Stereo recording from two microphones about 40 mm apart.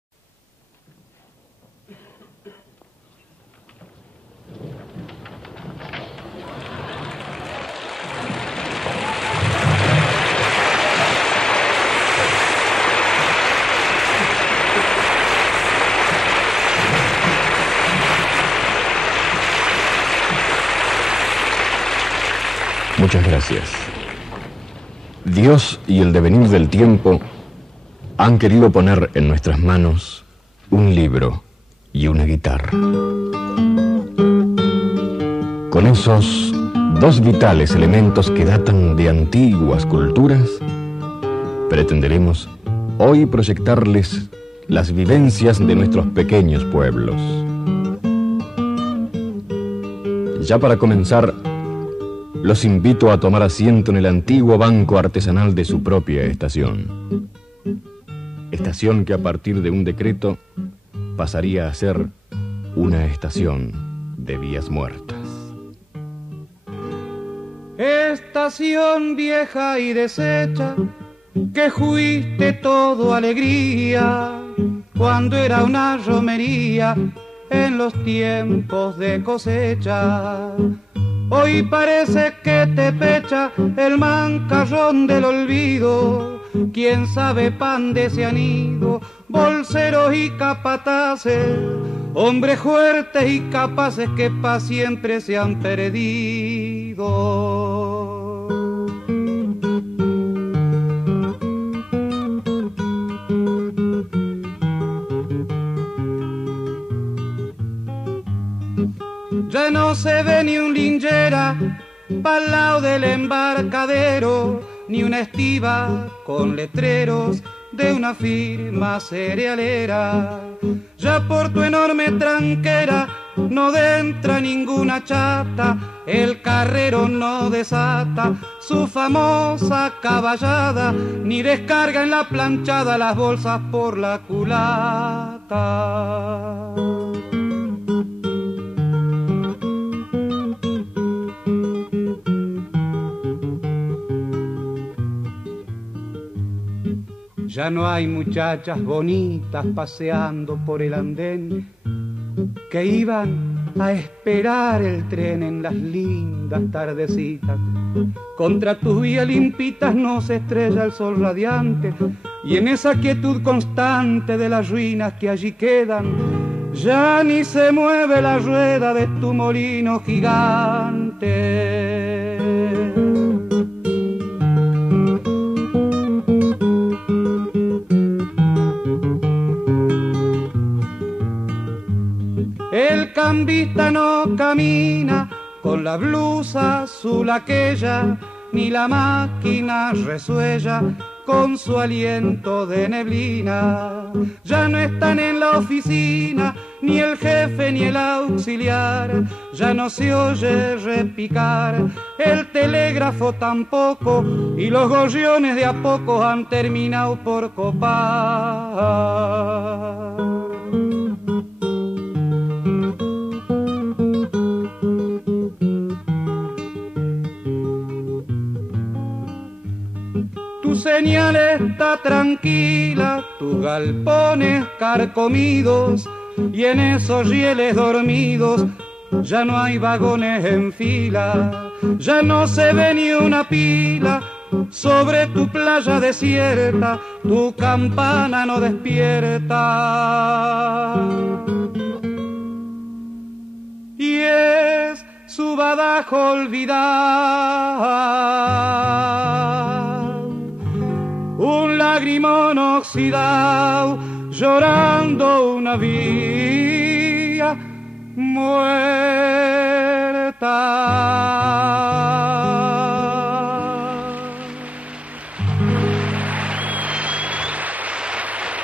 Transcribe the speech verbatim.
Muchas gracias. Dios y el devenir del tiempo han querido poner en nuestras manos un libro y una guitarra. Con esos dos vitales elementos que datan de antiguas culturas, pretenderemos hoy proyectarles las vivencias de nuestros pequeños pueblos. Ya para comenzar, los invito a tomar asiento en el antiguo banco artesanal de su propia estación. Estación que a partir de un decreto pasaría a ser una estación de vías muertas. Estación vieja y deshecha, que fuiste todo alegría cuando era una romería en los tiempos de cosecha. Hoy parece que te pecha el mancarrón del olvido. Quién sabe pan de se han ido, bolseros y capataces, hombres fuertes y capaces que pa' siempre se han perdido. Ya no se ve ni un linchera pa'l lado del embarcadero, ni una estiva con letreros de una firma cerealera. Ya por tu enorme tranquera no entra ninguna chata, el carrero no desata su famosa caballada, ni descarga en la planchada las bolsas por la culata. Ya no hay muchachas bonitas paseando por el andén que iban a esperar el tren en las lindas tardecitas. Contra tus vías limpitas no se estrella el sol radiante, y en esa quietud constante de las ruinas que allí quedan, ya ni se mueve la rueda de tu molino gigante. El cambista no camina con la blusa azul aquella, ni la máquina resuella con su aliento de neblina. Ya no están en la oficina ni el jefe ni el auxiliar, ya no se oye repicar el telégrafo tampoco, y los gorriones de a poco han terminado por copar. Tu señal está tranquila, tus galpones carcomidos, y en esos rieles dormidos ya no hay vagones en fila, ya no se ve ni una pila sobre tu playa desierta, tu campana no despierta. Y es su badajo olvidado, un lagrimón oxidado, llorando una vía muerta.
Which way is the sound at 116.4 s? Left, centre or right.
Right.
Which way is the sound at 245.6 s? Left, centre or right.
Right.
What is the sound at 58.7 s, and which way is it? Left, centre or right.
A man's voice, centre.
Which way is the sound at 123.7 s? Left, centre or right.
Centre.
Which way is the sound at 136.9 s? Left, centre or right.
Centre.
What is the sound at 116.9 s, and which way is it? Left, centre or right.
Music, centre.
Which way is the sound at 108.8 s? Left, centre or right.
Centre.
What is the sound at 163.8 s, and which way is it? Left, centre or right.
Music, centre.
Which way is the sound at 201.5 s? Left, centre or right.
Right.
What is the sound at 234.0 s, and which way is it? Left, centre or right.
Music, centre.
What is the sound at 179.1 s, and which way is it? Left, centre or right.
Guitar, right.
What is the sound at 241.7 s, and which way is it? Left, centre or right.
Guitar, centre.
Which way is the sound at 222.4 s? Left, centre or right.
Right.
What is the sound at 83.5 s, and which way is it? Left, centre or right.
Speech, centre.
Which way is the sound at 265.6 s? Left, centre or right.
Right.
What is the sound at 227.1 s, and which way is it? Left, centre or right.
Music, right.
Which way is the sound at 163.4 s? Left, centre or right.
Right.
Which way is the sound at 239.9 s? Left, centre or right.
Centre.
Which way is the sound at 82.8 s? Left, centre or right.
Centre.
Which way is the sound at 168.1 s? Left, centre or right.
Centre.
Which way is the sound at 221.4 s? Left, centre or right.
Right.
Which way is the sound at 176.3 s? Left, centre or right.
Right.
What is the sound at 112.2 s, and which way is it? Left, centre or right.
Music, centre.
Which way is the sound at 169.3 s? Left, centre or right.
Right.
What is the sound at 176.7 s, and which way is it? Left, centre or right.
Guitar, right.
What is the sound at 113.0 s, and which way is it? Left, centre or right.
Music, right.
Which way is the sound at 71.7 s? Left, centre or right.
Centre.